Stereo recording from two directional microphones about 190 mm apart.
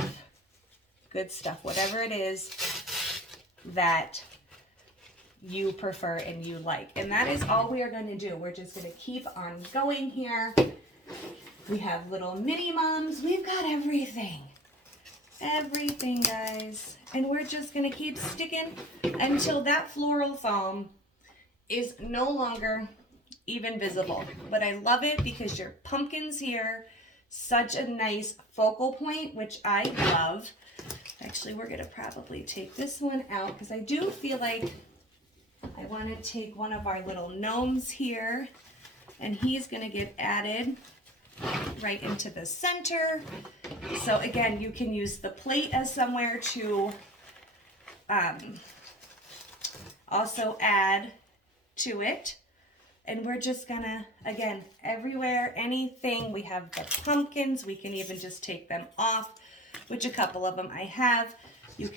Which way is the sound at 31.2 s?
40° left (ahead or behind).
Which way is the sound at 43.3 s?
Centre (ahead or behind).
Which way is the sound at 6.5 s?
40° left (ahead or behind).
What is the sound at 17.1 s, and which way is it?
Speech, 40° left (ahead or behind).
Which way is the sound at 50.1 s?
40° left (ahead or behind).